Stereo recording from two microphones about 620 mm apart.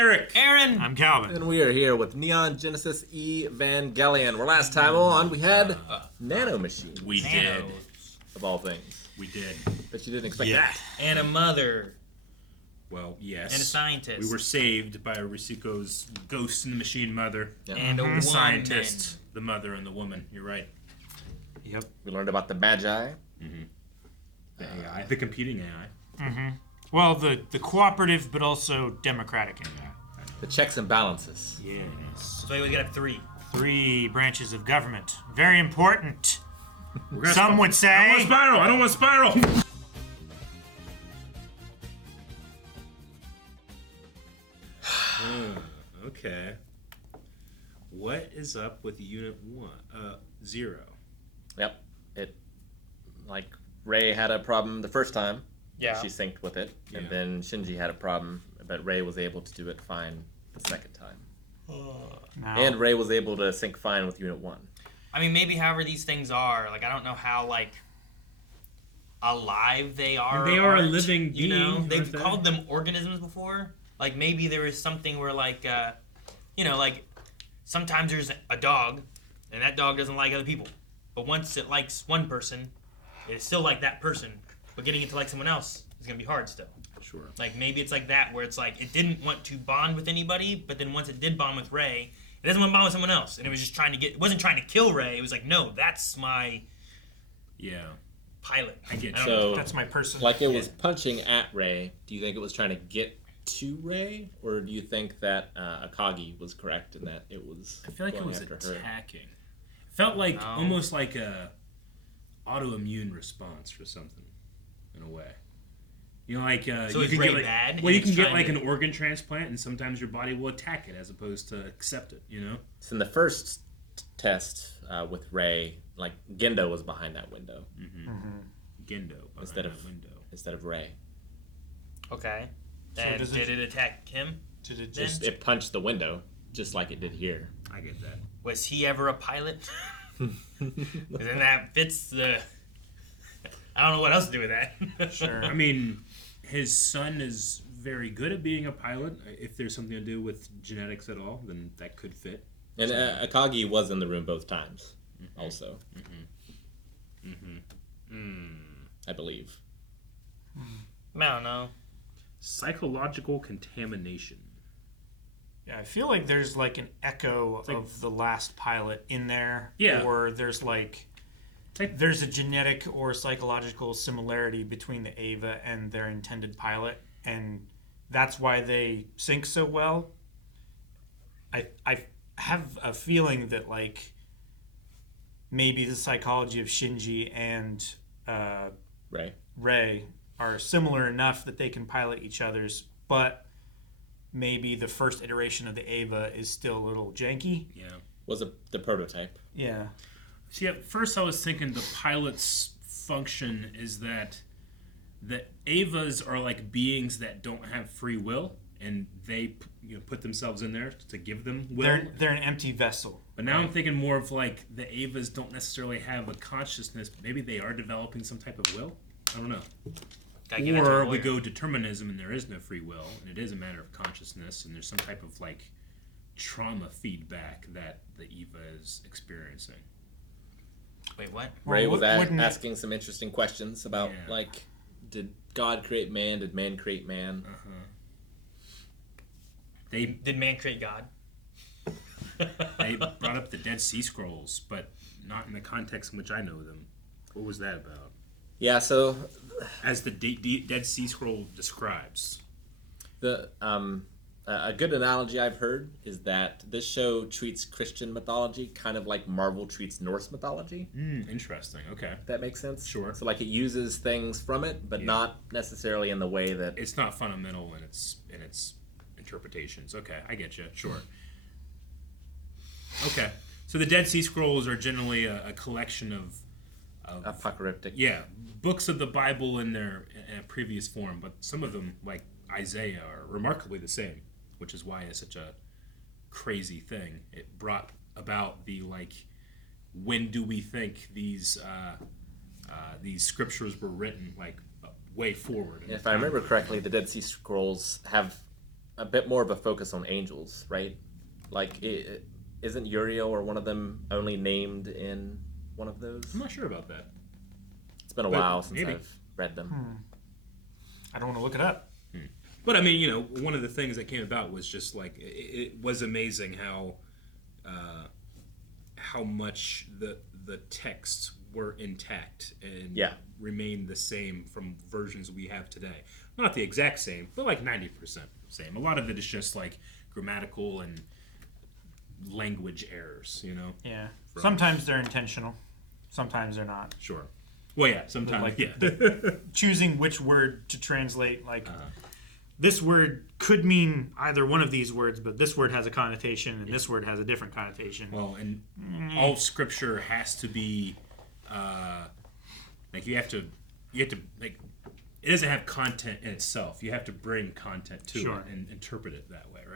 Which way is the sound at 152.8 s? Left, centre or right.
Centre.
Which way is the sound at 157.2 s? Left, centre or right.
Left.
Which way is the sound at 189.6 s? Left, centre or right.
Right.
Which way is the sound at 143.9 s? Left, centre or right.
Right.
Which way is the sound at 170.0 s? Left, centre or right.
Right.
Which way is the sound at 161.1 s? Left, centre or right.
Right.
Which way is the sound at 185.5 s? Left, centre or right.
Right.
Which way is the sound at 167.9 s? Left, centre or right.
Right.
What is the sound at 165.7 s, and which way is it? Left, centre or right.
Speech, right.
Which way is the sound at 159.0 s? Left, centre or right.
Centre.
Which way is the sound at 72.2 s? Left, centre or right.
Right.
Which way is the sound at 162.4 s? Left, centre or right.
Left.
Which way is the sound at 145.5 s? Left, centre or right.
Centre.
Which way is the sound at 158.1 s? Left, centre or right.
Left.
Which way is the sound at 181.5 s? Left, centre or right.
Right.